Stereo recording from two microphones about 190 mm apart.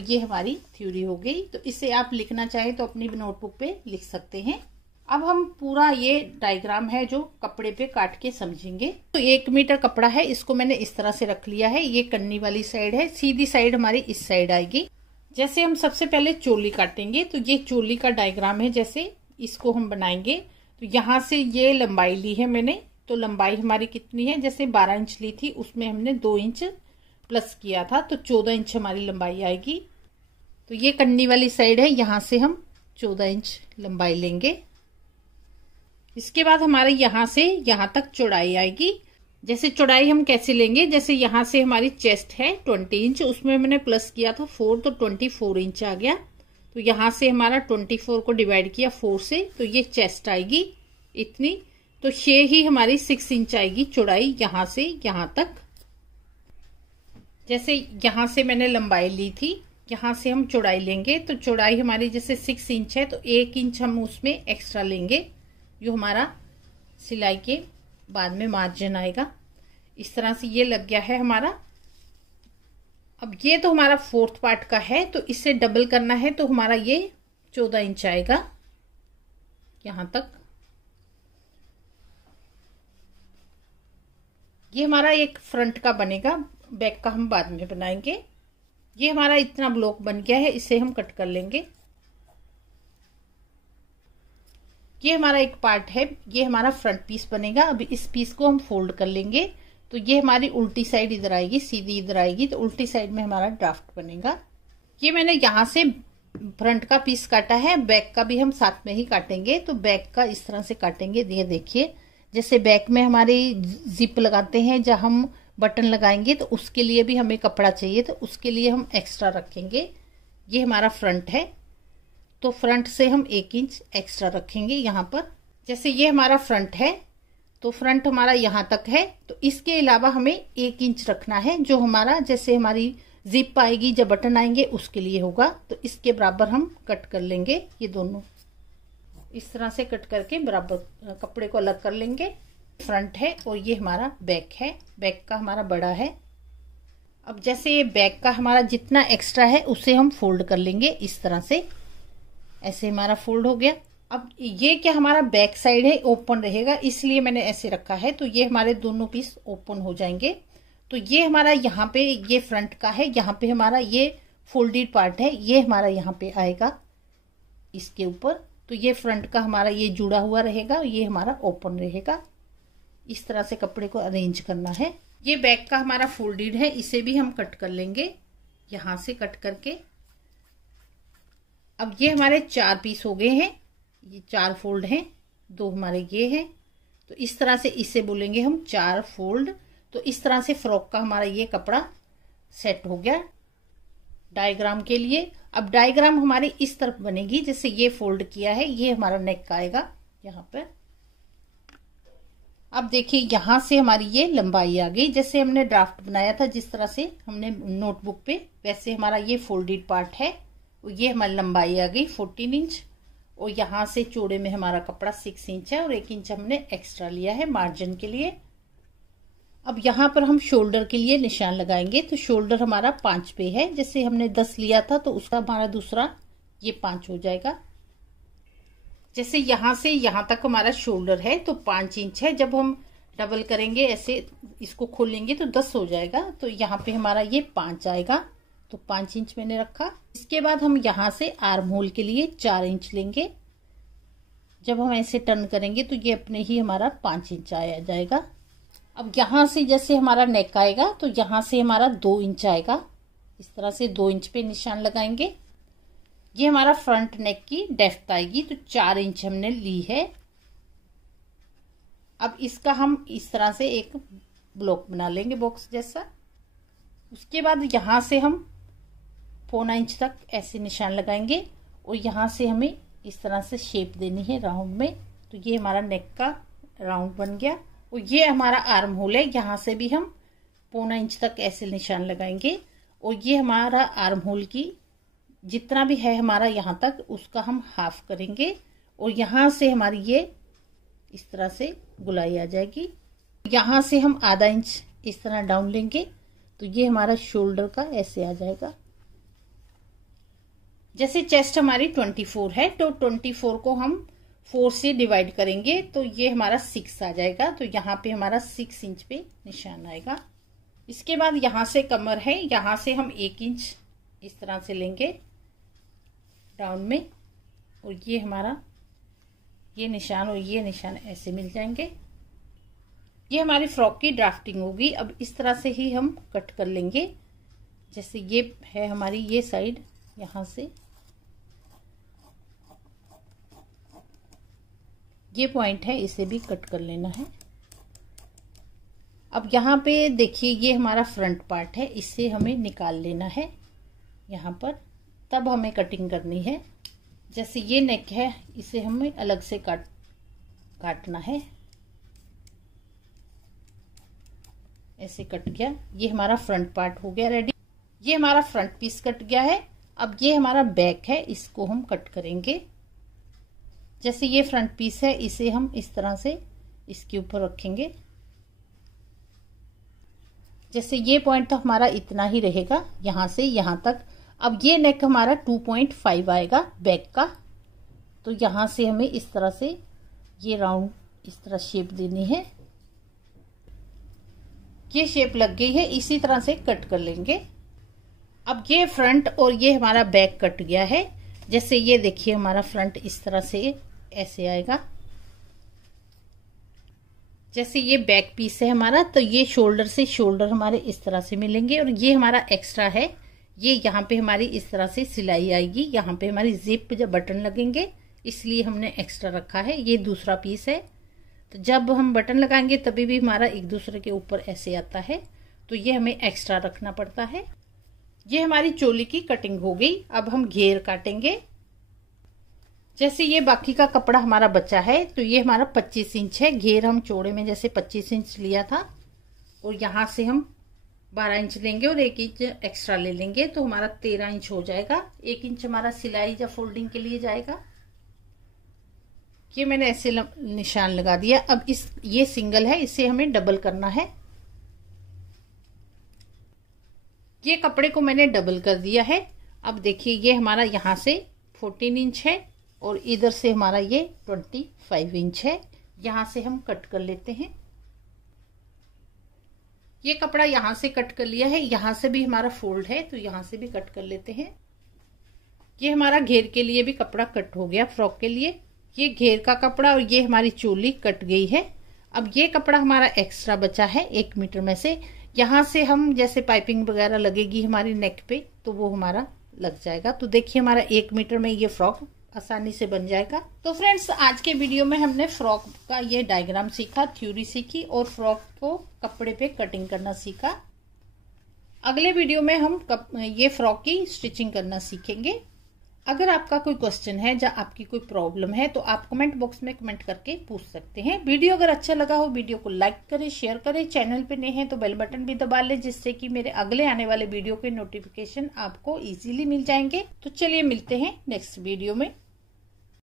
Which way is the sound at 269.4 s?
30° right (ahead or behind).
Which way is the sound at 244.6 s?
25° right (ahead or behind).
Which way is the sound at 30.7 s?
35° right (ahead or behind).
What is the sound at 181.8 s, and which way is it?
A woman's voice, 35° right (ahead or behind).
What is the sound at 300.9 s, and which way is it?
A woman's voice, 30° right (ahead or behind).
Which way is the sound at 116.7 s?
45° right (ahead or behind).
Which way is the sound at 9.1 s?
40° right (ahead or behind).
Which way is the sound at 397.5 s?
40° right (ahead or behind).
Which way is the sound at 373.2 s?
20° right (ahead or behind).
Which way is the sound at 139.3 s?
45° right (ahead or behind).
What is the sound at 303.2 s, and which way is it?
A woman's voice, 30° right (ahead or behind).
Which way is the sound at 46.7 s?
35° right (ahead or behind).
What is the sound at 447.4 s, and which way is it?
A woman's voice, 40° right (ahead or behind).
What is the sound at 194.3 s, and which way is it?
A woman's voice, 30° right (ahead or behind).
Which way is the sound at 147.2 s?
35° right (ahead or behind).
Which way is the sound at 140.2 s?
45° right (ahead or behind).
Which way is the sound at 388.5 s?
30° right (ahead or behind).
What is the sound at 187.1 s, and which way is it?
A woman's voice, 40° right (ahead or behind).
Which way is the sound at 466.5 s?
45° right (ahead or behind).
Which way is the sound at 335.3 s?
25° right (ahead or behind).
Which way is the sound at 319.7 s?
35° right (ahead or behind).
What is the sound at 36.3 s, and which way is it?
A woman's voice, 35° right (ahead or behind).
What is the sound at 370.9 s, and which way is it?
Speech, 25° right (ahead or behind).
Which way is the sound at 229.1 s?
30° right (ahead or behind).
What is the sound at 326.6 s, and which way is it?
A woman's voice, 30° right (ahead or behind).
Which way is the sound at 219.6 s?
30° right (ahead or behind).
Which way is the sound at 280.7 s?
35° right (ahead or behind).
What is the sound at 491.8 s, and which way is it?
A woman's voice, 30° right (ahead or behind).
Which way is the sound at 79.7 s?
40° right (ahead or behind).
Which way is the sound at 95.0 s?
35° right (ahead or behind).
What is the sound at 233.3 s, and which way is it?
A woman's voice, 30° right (ahead or behind).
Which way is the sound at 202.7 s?
25° right (ahead or behind).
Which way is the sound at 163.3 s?
40° right (ahead or behind).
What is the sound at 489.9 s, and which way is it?
A woman's voice, 25° right (ahead or behind).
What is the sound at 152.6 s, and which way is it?
Speech, 40° right (ahead or behind).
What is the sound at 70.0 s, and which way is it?
Speech, 40° right (ahead or behind).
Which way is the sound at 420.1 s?
35° right (ahead or behind).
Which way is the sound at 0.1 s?
25° right (ahead or behind).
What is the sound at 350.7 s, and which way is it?
A woman's voice, 35° right (ahead or behind).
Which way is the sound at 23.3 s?
30° right (ahead or behind).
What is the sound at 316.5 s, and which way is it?
A woman's voice, 40° right (ahead or behind).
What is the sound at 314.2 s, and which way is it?
A woman's voice, 40° right (ahead or behind).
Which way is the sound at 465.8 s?
40° right (ahead or behind).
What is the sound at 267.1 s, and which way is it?
A woman's voice, 30° right (ahead or behind).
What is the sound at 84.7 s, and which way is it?
Speech, 40° right (ahead or behind).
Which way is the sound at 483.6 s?
25° right (ahead or behind).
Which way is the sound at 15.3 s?
25° right (ahead or behind).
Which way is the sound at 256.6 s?
30° right (ahead or behind).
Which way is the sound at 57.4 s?
35° right (ahead or behind).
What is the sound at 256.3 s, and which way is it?
A woman's voice, 30° right (ahead or behind).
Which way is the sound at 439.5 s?
40° right (ahead or behind).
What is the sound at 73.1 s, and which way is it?
Speech, 40° right (ahead or behind).